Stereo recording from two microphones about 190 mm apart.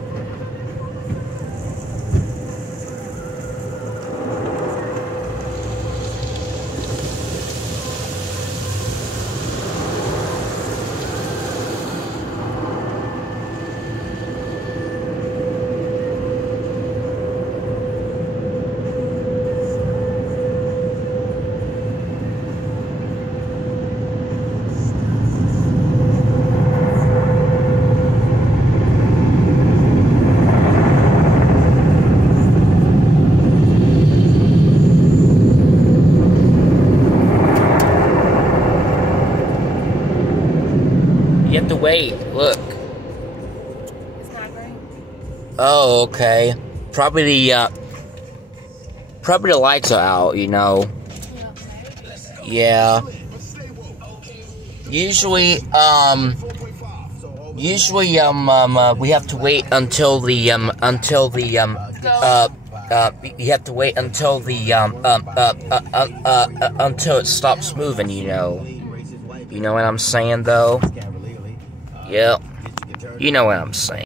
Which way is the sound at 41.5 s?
30° left (ahead or behind).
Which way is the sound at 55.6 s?
20° right (ahead or behind).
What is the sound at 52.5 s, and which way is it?
Speech, 20° right (ahead or behind).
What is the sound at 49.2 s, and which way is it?
Speech, 15° left (ahead or behind).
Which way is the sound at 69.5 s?
Centre (ahead or behind).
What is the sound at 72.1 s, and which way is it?
Speech, centre (ahead or behind).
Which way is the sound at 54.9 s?
25° right (ahead or behind).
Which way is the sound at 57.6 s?
25° right (ahead or behind).